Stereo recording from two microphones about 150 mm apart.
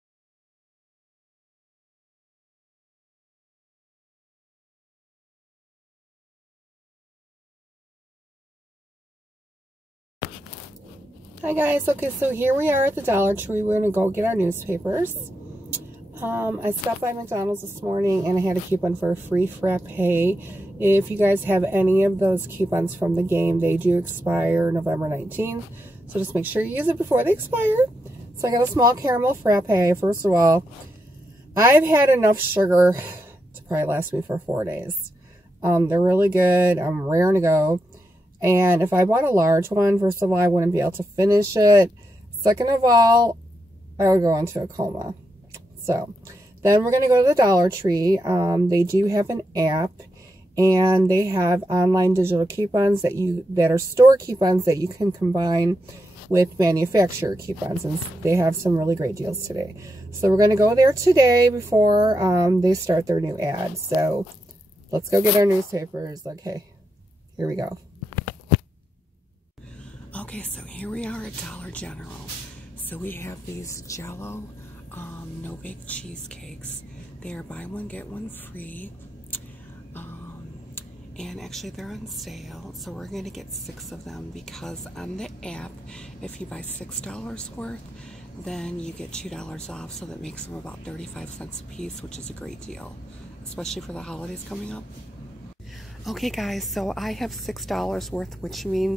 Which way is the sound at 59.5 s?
25° right (ahead or behind).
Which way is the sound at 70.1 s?
10° left (ahead or behind).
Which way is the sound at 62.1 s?
20° right (ahead or behind).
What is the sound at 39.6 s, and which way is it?
Speech, 15° right (ahead or behind).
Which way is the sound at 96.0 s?
Centre (ahead or behind).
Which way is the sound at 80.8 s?
5° left (ahead or behind).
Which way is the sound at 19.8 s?
15° right (ahead or behind).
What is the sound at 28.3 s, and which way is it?
Speech, 25° right (ahead or behind).